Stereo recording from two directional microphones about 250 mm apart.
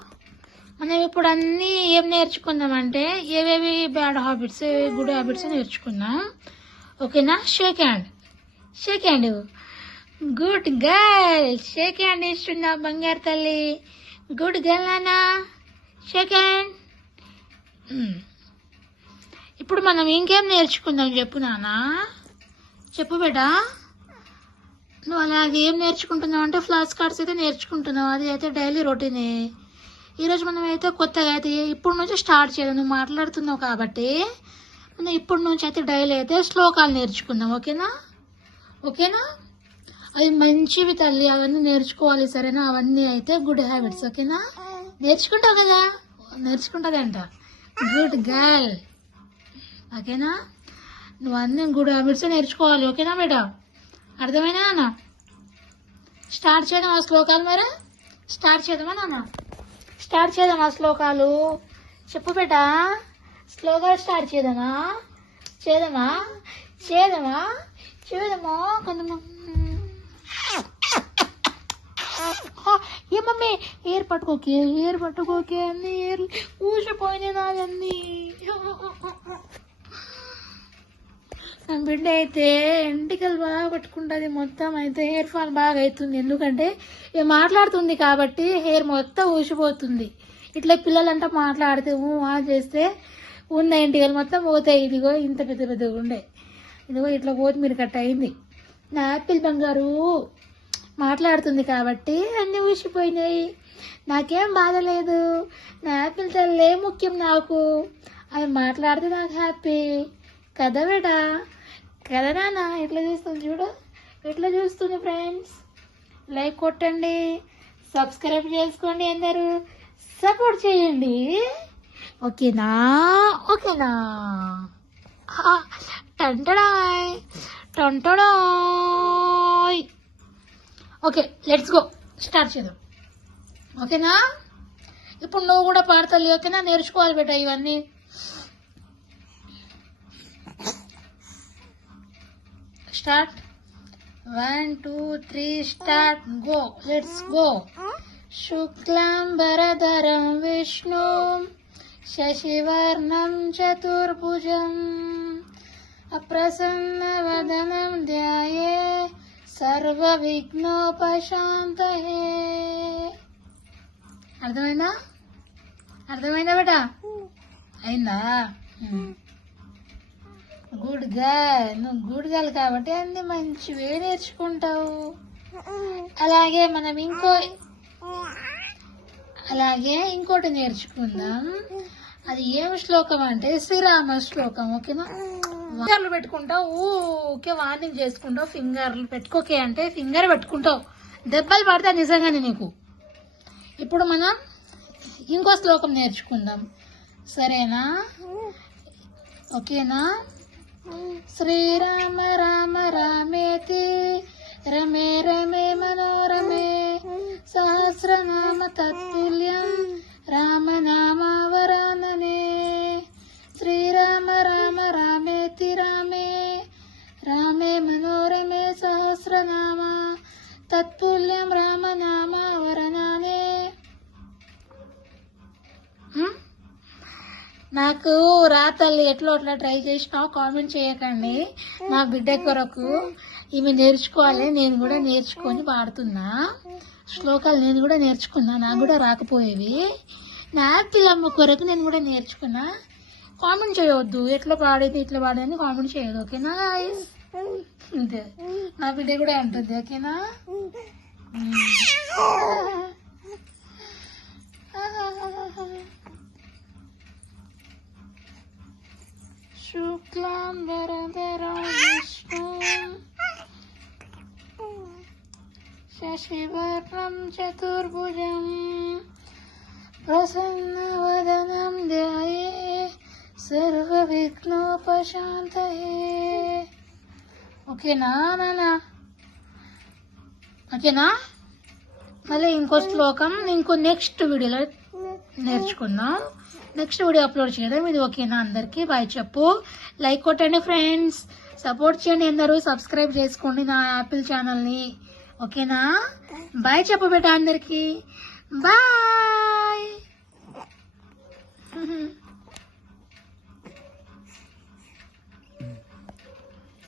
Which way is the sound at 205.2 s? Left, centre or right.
Centre.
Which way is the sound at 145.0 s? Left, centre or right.
Centre.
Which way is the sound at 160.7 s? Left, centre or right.
Centre.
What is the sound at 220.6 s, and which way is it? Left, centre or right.
Child singing, left.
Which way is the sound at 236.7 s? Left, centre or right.
Centre.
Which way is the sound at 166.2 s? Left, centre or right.
Centre.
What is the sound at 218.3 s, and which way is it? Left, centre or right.
Child singing, left.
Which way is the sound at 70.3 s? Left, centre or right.
Centre.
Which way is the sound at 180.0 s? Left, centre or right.
Centre.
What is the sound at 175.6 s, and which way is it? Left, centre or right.
A woman's voice, centre.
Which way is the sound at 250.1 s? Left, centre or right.
Centre.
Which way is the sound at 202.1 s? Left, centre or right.
Centre.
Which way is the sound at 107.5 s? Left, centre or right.
Centre.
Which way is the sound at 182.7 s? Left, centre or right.
Centre.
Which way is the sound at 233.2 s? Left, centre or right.
Centre.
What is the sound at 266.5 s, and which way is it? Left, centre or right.
Child singing, centre.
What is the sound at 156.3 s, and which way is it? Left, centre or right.
Child singing, centre.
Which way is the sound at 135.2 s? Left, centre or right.
Centre.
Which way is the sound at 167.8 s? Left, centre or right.
Centre.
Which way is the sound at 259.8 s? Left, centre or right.
Centre.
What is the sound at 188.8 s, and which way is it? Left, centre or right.
A woman's voice, centre.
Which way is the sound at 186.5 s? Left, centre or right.
Centre.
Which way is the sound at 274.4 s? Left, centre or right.
Centre.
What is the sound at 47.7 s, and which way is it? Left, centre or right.
A child's voice, centre.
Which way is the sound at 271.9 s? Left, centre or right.
Centre.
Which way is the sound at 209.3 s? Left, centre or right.
Centre.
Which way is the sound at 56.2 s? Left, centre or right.
Centre.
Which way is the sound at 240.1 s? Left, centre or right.
Centre.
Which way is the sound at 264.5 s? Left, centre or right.
Centre.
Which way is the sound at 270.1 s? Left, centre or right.
Centre.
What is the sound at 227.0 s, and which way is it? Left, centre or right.
Child singing, centre.